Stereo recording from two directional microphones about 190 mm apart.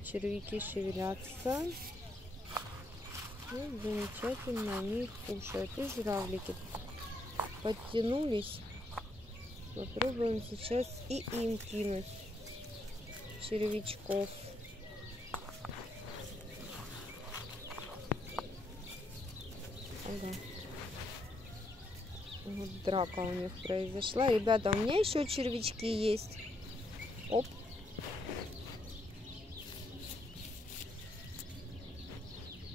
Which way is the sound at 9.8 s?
30° right (ahead or behind).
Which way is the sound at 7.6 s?
25° right (ahead or behind).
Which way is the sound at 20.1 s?
40° right (ahead or behind).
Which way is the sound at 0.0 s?
10° right (ahead or behind).